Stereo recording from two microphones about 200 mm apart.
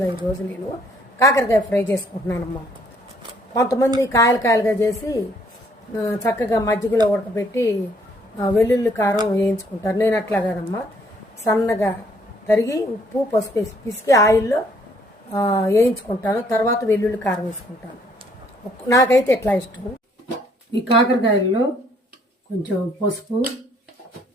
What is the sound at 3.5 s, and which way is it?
Speech, 15° left (ahead or behind).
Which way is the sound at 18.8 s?
15° left (ahead or behind).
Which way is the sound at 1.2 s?
15° left (ahead or behind).